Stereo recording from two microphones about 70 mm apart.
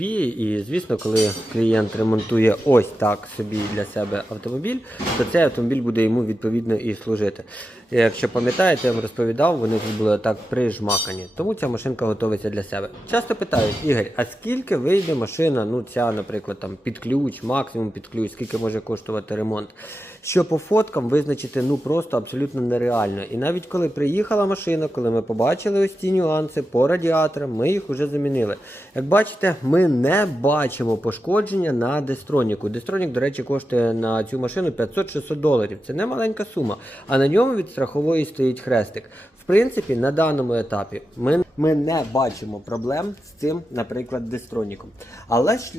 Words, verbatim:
І, звісно, коли клієнт ремонтує ось так собі для себе автомобіль, то цей автомобіль буде йому відповідно і служити. Якщо пам'ятаєте, я вам розповідав, вони тут були так прижмакані. Тому ця машинка готується для себе. Часто питають: Ігор, а скільки вийде машина, ну ця, наприклад, там під ключ, максимум під ключ, скільки може коштувати ремонт? Що по фоткам визначити, ну просто абсолютно нереально. І навіть коли приїхала машина, коли ми побачили ось ці нюанси по радіаторам, ми їх вже замінили. Як бачите, ми не бачимо пошкодження на Дестроніку. Дестронік, до речі, коштує на цю машину п'ятсот-шістсот доларів. Це не маленька сума. А на ньому від страхової стоїть хрестик. В принципі, на даному етапі ми, ми не бачимо проблем з цим, наприклад, Дестроніком. Але ж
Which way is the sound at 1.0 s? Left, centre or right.
Centre.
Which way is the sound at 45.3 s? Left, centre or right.
Left.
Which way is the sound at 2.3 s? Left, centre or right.
Left.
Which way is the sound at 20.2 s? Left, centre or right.
Left.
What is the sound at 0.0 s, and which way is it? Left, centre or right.
Speech, left.